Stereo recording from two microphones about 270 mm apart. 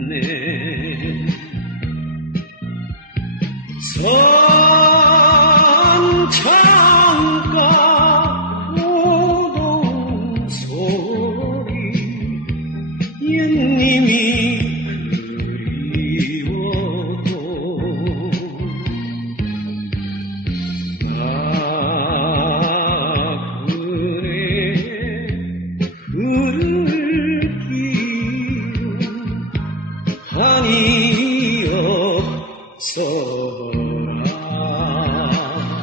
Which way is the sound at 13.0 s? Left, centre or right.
Left.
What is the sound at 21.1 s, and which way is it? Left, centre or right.
Chant, left.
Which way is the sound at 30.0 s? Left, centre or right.
Left.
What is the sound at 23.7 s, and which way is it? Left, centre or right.
Music, left.